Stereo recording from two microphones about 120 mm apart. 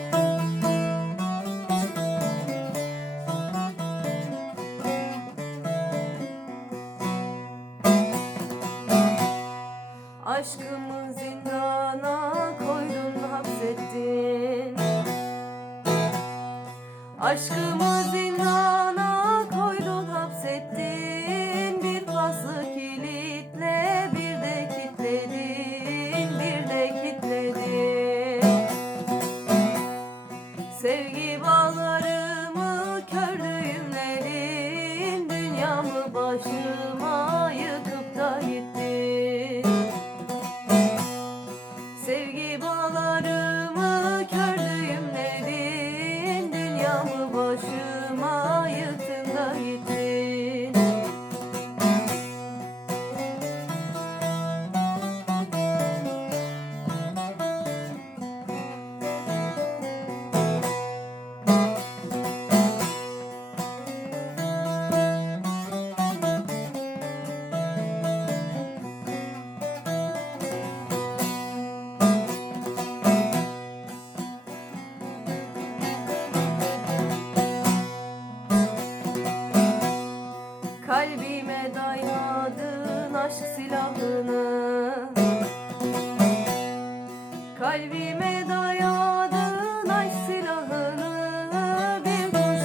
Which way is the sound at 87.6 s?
15° right (ahead or behind).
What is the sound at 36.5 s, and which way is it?
Music, 10° left (ahead or behind).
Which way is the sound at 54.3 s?
10° left (ahead or behind).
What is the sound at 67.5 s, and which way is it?
Music, 5° left (ahead or behind).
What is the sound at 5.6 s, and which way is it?
Music, 5° left (ahead or behind).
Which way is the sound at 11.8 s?
15° right (ahead or behind).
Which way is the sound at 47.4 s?
15° right (ahead or behind).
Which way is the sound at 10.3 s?
15° right (ahead or behind).